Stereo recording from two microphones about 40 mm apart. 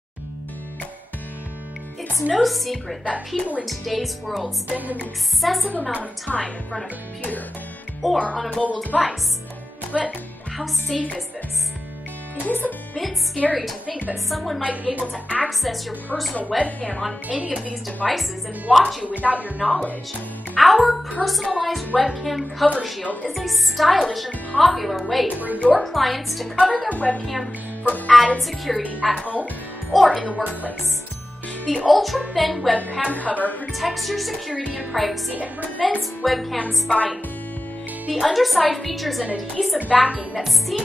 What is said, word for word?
It's no secret that people in today's world spend an excessive amount of time in front of a computer or on a mobile device. But how safe is this? It is a bit scary to think that someone might be able to access your personal webcam on any of these devices and watch you without your knowledge. Our personalized webcam cover shield is a stylish and popular way for your clients to cover their webcam for added security at home or in the workplace. The ultra-thin webcam cover protects your security and privacy and prevents webcam spying. The underside features an adhesive backing that seamlessly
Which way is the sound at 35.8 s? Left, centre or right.
Centre.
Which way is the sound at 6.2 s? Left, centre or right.
Left.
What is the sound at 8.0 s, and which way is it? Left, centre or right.
A woman's voice, centre.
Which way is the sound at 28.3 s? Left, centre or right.
Centre.